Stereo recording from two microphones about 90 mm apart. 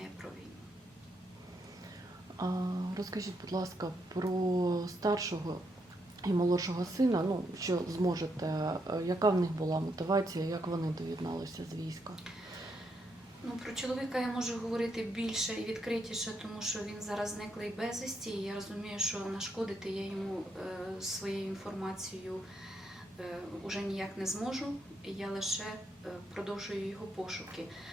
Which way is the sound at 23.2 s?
5° right (ahead or behind).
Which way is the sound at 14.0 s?
5° right (ahead or behind).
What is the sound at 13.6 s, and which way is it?
Speech, 5° right (ahead or behind).